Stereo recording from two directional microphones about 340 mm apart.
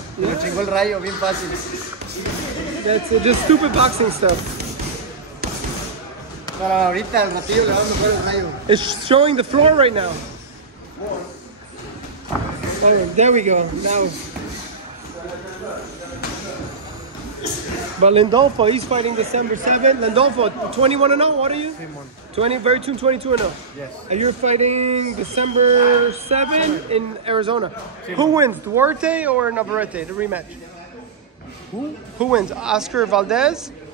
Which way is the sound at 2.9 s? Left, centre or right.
Centre.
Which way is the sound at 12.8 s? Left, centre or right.
Centre.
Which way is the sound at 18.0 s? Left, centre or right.
Centre.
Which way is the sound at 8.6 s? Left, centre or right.
Centre.